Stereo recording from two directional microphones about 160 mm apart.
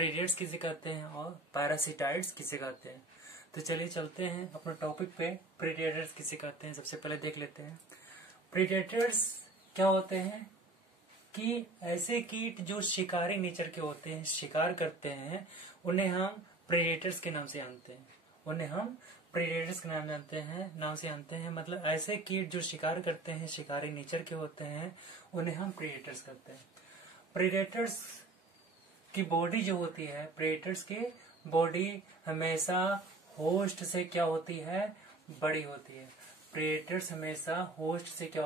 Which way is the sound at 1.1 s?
15° left (ahead or behind).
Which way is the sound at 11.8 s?
30° left (ahead or behind).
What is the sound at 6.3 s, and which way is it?
Speech, 40° left (ahead or behind).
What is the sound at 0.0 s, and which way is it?
Speech, 35° left (ahead or behind).